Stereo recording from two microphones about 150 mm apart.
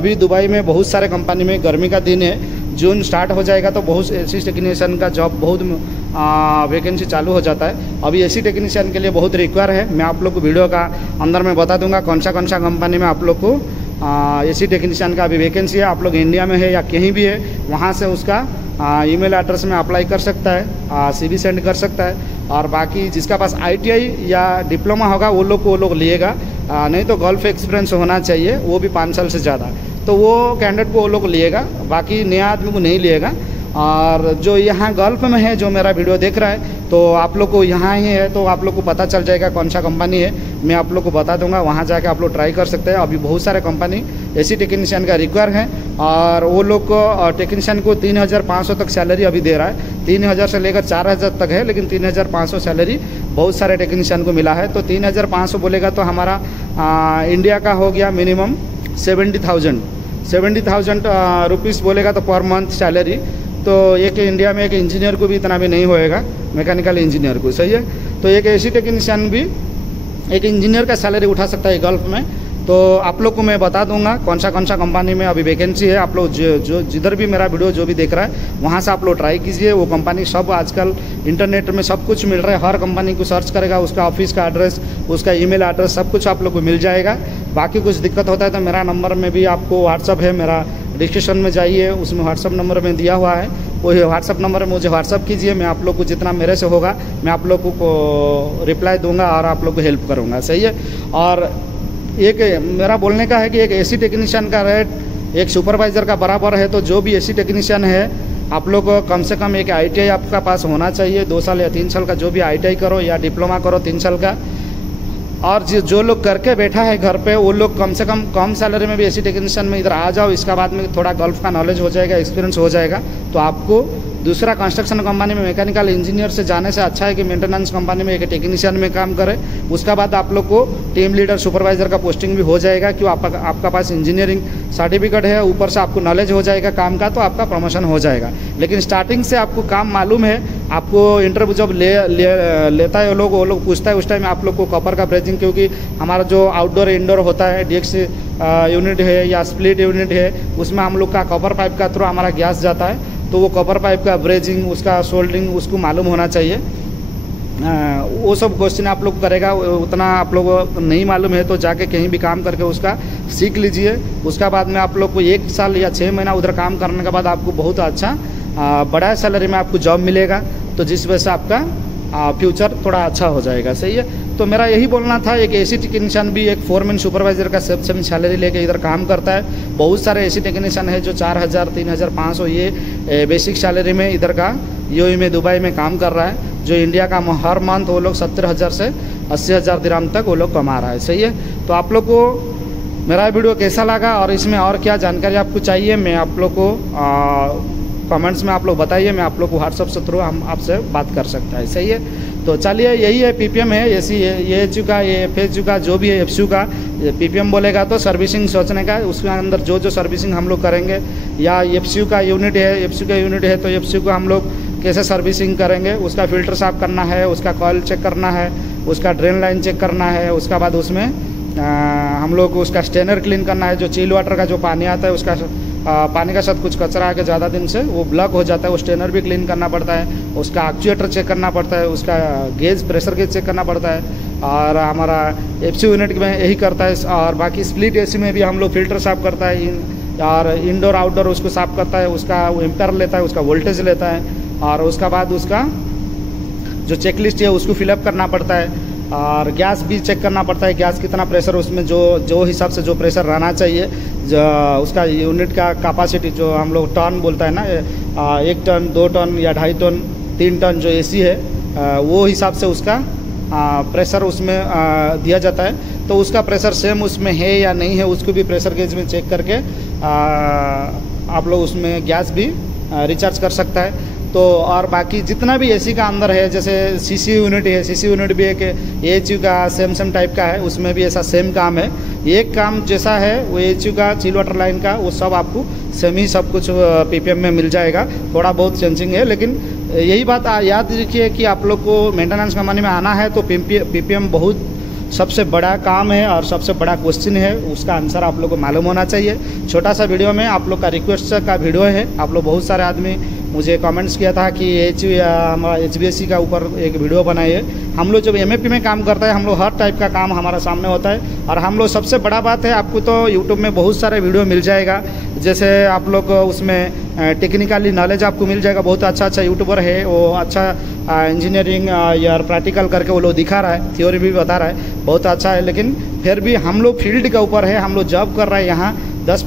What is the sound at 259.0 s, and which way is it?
Speech, 20° right (ahead or behind).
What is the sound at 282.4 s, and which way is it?
Speech, 20° right (ahead or behind).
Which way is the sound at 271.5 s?
35° right (ahead or behind).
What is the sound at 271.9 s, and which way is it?
Speech, 25° right (ahead or behind).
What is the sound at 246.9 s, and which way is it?
Speech, 15° right (ahead or behind).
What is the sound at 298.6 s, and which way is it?
Speech, 15° right (ahead or behind).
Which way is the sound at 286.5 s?
10° right (ahead or behind).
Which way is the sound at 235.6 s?
25° right (ahead or behind).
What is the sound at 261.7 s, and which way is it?
Speech, 15° right (ahead or behind).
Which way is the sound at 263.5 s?
10° right (ahead or behind).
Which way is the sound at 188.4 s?
20° right (ahead or behind).